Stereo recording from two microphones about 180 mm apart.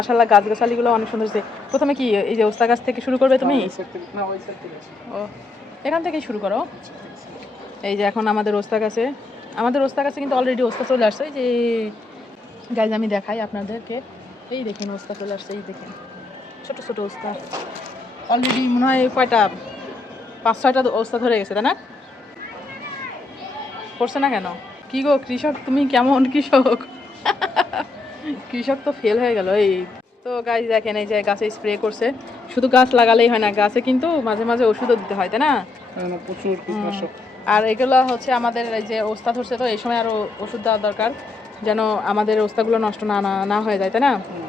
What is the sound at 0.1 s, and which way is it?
A woman's voice, centre (ahead or behind).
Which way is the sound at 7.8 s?
5° left (ahead or behind).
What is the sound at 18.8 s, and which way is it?
A woman's voice, 10° left (ahead or behind).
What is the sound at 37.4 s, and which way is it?
Speech, 10° left (ahead or behind).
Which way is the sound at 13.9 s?
15° left (ahead or behind).